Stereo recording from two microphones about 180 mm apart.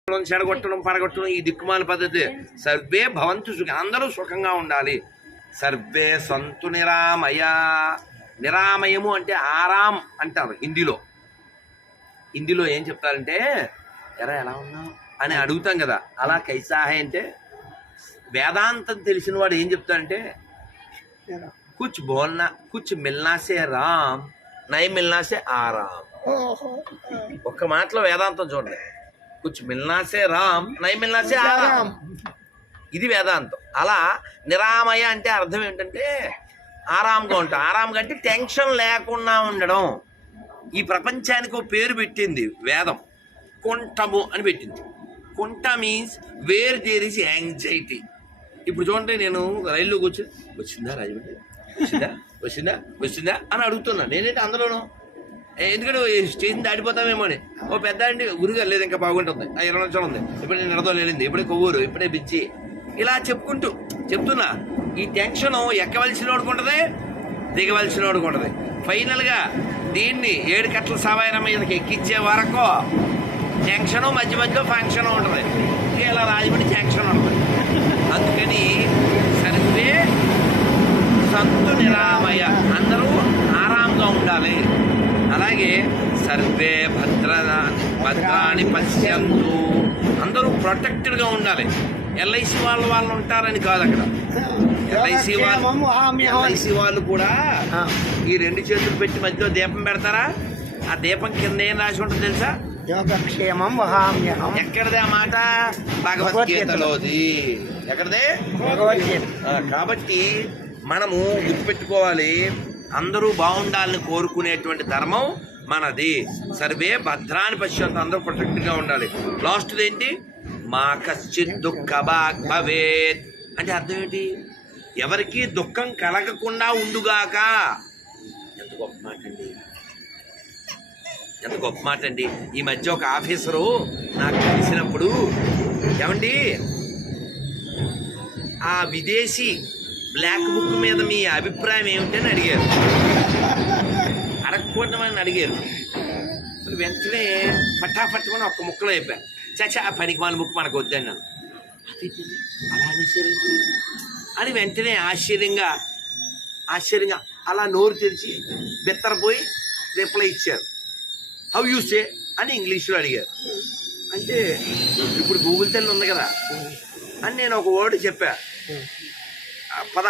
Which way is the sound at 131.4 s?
5° left (ahead or behind).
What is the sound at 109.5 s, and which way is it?
A man's voice, 30° left (ahead or behind).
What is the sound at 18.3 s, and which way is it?
Speech, 5° right (ahead or behind).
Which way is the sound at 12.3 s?
5° right (ahead or behind).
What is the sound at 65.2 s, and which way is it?
Speech, 10° right (ahead or behind).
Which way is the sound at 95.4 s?
35° right (ahead or behind).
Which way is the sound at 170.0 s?
5° left (ahead or behind).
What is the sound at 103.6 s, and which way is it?
Speech, centre (ahead or behind).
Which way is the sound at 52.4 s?
15° right (ahead or behind).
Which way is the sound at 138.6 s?
5° left (ahead or behind).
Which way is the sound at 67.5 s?
5° right (ahead or behind).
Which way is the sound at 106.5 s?
30° left (ahead or behind).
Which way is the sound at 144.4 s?
15° right (ahead or behind).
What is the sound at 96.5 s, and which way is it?
A man's voice, 30° left (ahead or behind).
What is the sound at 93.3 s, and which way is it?
Speech, centre (ahead or behind).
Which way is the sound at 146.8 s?
10° right (ahead or behind).